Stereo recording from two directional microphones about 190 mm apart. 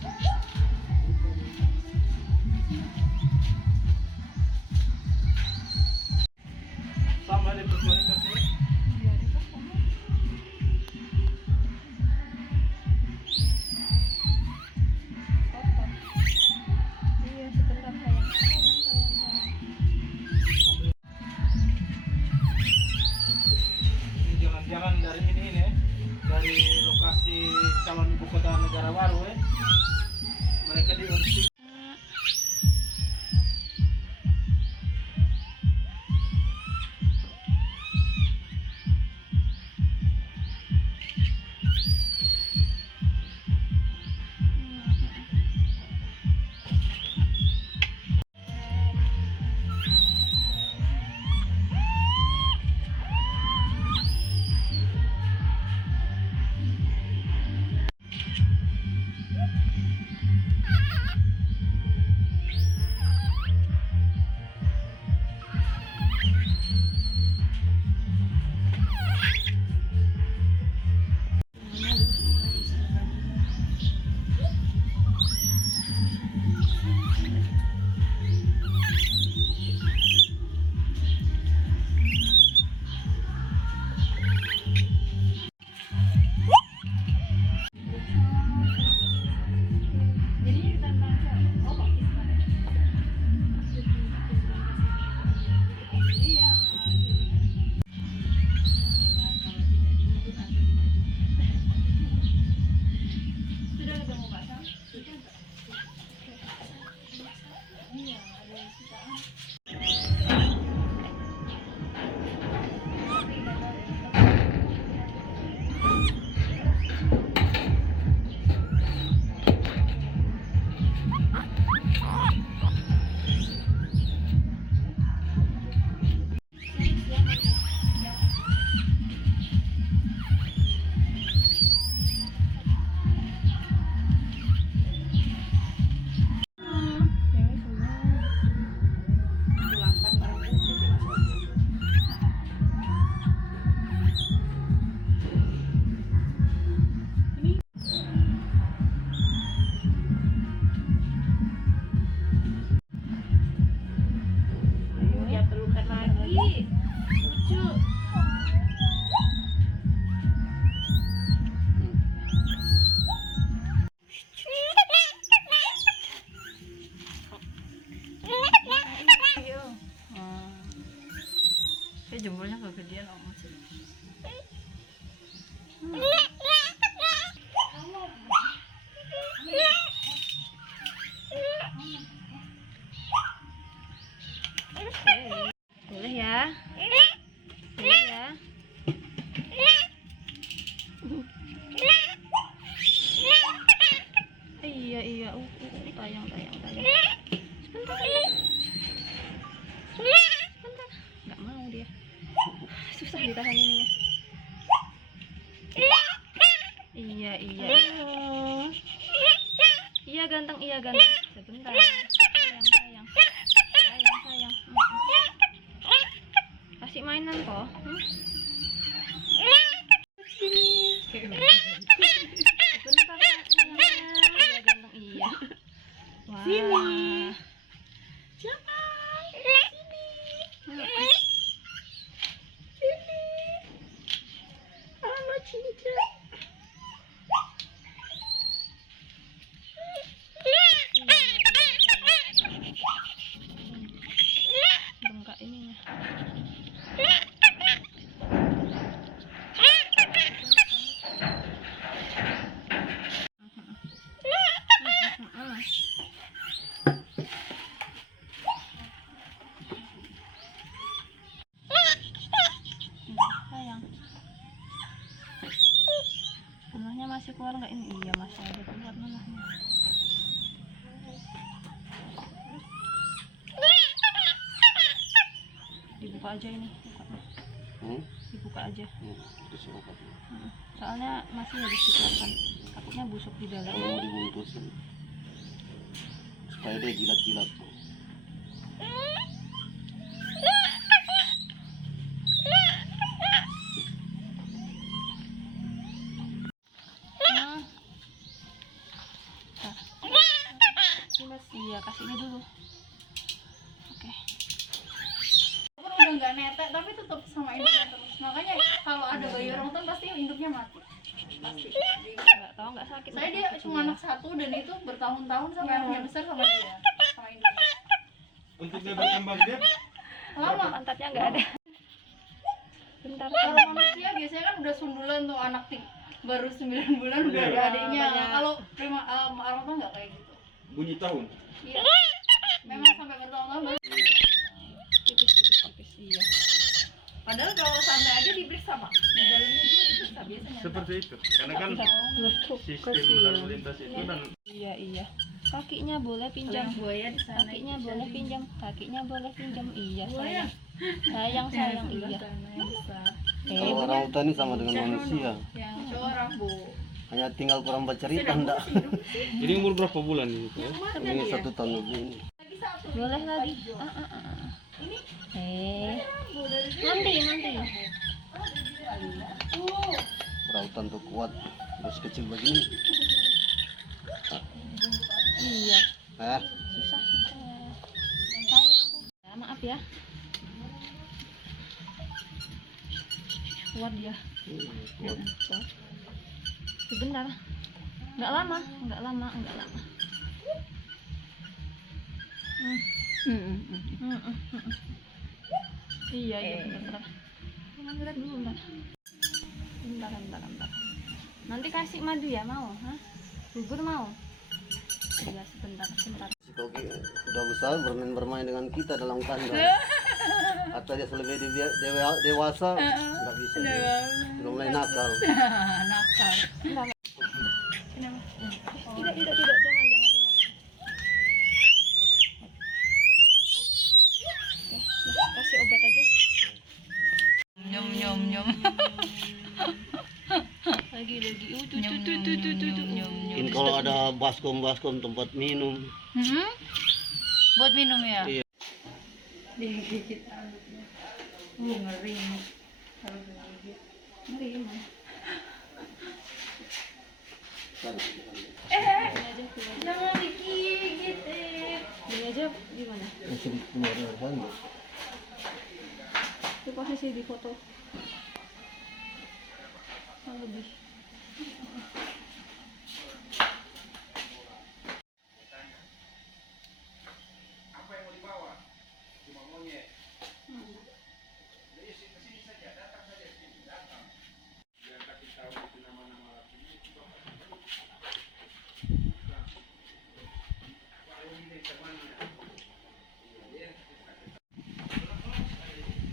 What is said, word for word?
Somebody to play the thing. Jalan dari ini ini dari lokasi calon ibu kota negara baru ya. Mereka diurus. Jempolnya kegedean om masih. Hmm. Boleh ya? Boleh ya? Iya iya, uh, uh, tayang tayang tayang. Sebentar. Sebentar. Nggak mau dia. Susah ditahan ininya. Iya iya. Oh. Iya ganteng, iya ganteng. Sebentar. Sayang sayang. Sayang sayang. Kasih mainan kok. Hmm? Sebentar. Iya ganteng iya. Wah. Sini. Jangan. Sini. Hmm. Bengkak ininya. Sayang. Rumahnya masih keluar nggak ini? Iya masih ada keluar rumahnya. Dibuka aja ini. Hmm? Dibuka aja. Hmm. Hmm. Soalnya masih harus dikeluarkan. Takutnya busuk di dalam. Kalau dibungkusin supaya dia jilat-jilat. Iya, kasih ini dulu. Oke. Udah nggak netek tapi tetap sama induknya terus. Makanya kalau ada bayi orangutan pasti induknya mati. Pasti. Nggak tahu nggak sakit. Saya dia cuma anak satu dan itu bertahun-tahun sampai anaknya besar sama dia, sama induknya. Untuk dia berkembang dia lama. Pantatnya nggak ada. Bentar. Kalau manusia biasanya kan udah sundulan tuh anak baru sembilan bulan udah ada adiknya. Kalau prima orangutan nggak kayak gitu. Bunyi tahun. Iya. Memang sampai bertahun-tahun baru. Iya. Tipis-tipis-tipis iya. Padahal kalau santai aja diperiksa Pak. Di dalamnya juga diperiksa biasanya. Seperti itu. Karena kan sistem lalu lintas itu dan iya iya. Kakinya boleh pinjam. Buaya di sana. Kakinya boleh pinjam. Kakinya boleh pinjam. Iya sayang. Sayang sayang iya. Kalau orangutan ini sama dengan manusia. Yang corak Bu. Hanya tinggal kurang bercerita enggak. Jadi umur berapa bulan ini? Ini satu tahun lebih ini. Boleh lagi. Ah, ah, ah. Eh, nanti nanti. Orangutan tuh kuat, masih kecil begini. Ah. Iya. Eh. Susah susah. Sayang. Maaf ya. Kuat dia. Kuat. Kuat. Sebentar, nggak lama, nggak lama, nggak lama. Hmm. Hmm, hmm, hmm, hmm, hmm. Iya, iya, bentar, bentar. Lihat dulu, bentar. Bentar, bentar, bentar. Nanti kasih madu ya, mau? Hah? Bubur mau? Iya, sebentar, sebentar. Si Koki udah besar bermain-bermain dengan kita dalam kandang. Atau dia lebih dewasa, nggak bisa. Udah mulai nakal. Nakal. Tidak, tidak, tidak, jangan, jangan dimakan. Oke, kasih obat aja. Nyom, nyom, nyom. Lagi, lagi. Uh, tuh, tuh, tuh, tuh, tuh, tuh, nyom, nyom. Ini kalau ada baskom-baskom tempat minum. Hmm? Buat minum ya? Iya. Digigit rambutnya. Uh, ngeri nih. Kalau digigit. Ngeri emang. Eh, jangan digigit eh. Ini aja gimana? Masih keluar itu posisi di foto. Yang lebih. Apa yang mau dibawa? Cuma monyet. Jadi kesini saja, datang saja sini, datang. Biar kasih tahu itu nama-nama lakinya.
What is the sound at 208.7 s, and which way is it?
Dog, 15° left (ahead or behind).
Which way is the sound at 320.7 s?
10° left (ahead or behind).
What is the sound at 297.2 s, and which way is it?
Dog, 25° left (ahead or behind).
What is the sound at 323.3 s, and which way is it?
A woman's voice, 20° left (ahead or behind).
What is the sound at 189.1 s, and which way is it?
Children playing, 20° left (ahead or behind).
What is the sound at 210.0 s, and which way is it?
A woman's voice, 15° left (ahead or behind).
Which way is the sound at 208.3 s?
25° right (ahead or behind).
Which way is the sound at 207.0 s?
10° left (ahead or behind).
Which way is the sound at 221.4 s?
20° left (ahead or behind).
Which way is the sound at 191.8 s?
20° left (ahead or behind).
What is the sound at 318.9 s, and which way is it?
A woman's voice, 30° left (ahead or behind).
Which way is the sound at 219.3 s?
25° left (ahead or behind).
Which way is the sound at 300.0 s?
25° left (ahead or behind).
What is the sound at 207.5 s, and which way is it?
Cat, 30° right (ahead or behind).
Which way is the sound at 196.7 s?
25° left (ahead or behind).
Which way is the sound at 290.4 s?
15° left (ahead or behind).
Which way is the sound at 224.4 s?
20° left (ahead or behind).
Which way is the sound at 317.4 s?
30° left (ahead or behind).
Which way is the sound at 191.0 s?
35° right (ahead or behind).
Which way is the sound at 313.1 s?
30° left (ahead or behind).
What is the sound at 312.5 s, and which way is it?
Speech, 15° left (ahead or behind).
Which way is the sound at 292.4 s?
15° left (ahead or behind).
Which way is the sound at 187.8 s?
25° left (ahead or behind).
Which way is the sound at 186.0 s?
15° left (ahead or behind).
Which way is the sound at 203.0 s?
20° left (ahead or behind).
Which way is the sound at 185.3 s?
5° left (ahead or behind).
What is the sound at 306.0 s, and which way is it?
A woman's voice, 30° left (ahead or behind).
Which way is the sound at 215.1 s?
25° left (ahead or behind).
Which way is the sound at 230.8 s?
15° left (ahead or behind).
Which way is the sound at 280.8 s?
5° left (ahead or behind).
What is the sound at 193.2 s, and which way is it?
Giggle, 20° left (ahead or behind).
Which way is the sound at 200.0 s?
25° left (ahead or behind).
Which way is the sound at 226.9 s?
Centre (ahead or behind).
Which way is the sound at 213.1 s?
25° left (ahead or behind).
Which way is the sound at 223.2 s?
20° left (ahead or behind).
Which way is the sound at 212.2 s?
30° left (ahead or behind).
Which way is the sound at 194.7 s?
15° left (ahead or behind).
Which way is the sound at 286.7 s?
15° left (ahead or behind).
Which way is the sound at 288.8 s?
15° left (ahead or behind).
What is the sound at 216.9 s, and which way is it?
A woman's voice, 15° left (ahead or behind).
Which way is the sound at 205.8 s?
25° left (ahead or behind).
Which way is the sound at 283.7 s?
15° left (ahead or behind).